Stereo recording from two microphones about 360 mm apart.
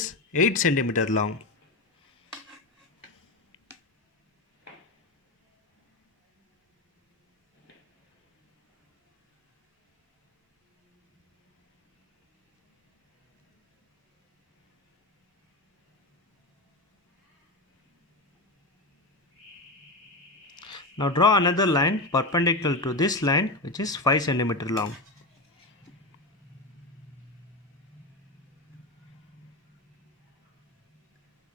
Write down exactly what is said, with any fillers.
eight centimeter long. Now draw another line perpendicular to this line, which is five centimeter long.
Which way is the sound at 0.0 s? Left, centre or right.
Left.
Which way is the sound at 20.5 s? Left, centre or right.
Centre.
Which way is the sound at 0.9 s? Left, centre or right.
Centre.